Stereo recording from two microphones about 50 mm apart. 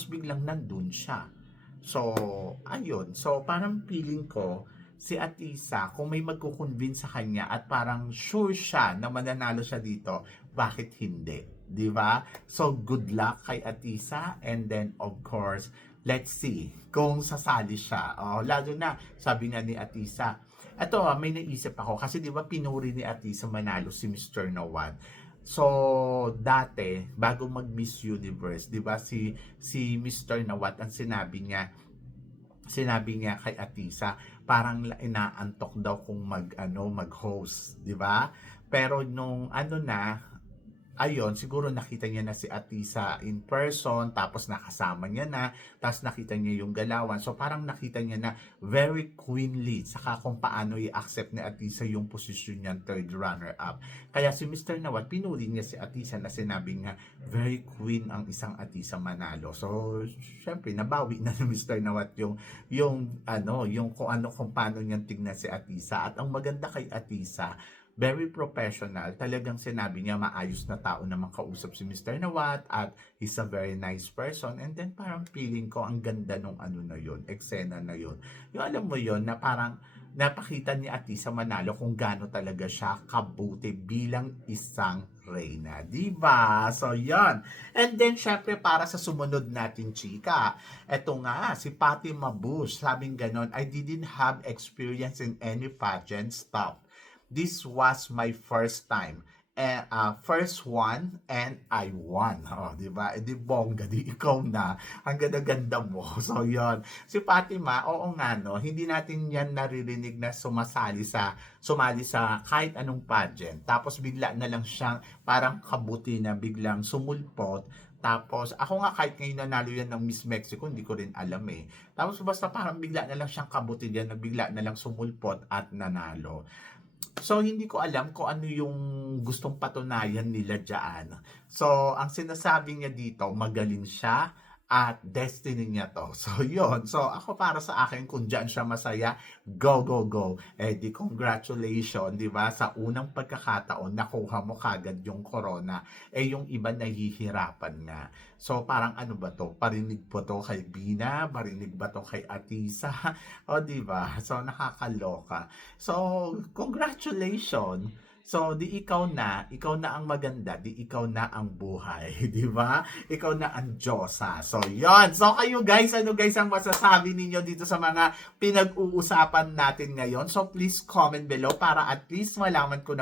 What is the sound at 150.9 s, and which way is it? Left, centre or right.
Speech, left.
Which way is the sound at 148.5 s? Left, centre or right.
Left.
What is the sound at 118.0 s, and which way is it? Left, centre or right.
A man's voice, left.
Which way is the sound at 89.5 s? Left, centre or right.
Centre.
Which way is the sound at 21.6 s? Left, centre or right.
Left.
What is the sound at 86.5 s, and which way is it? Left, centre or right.
Speech, left.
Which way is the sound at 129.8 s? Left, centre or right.
Left.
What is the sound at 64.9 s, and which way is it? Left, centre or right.
Speech, left.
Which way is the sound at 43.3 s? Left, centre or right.
Left.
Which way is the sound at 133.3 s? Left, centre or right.
Left.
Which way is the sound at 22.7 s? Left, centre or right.
Left.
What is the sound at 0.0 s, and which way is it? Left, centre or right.
Speech, left.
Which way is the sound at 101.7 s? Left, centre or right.
Left.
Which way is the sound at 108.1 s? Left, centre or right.
Left.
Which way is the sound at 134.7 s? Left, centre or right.
Centre.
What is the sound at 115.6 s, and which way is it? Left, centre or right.
Speech, left.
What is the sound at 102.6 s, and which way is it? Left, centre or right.
Speech, centre.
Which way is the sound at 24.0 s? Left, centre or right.
Left.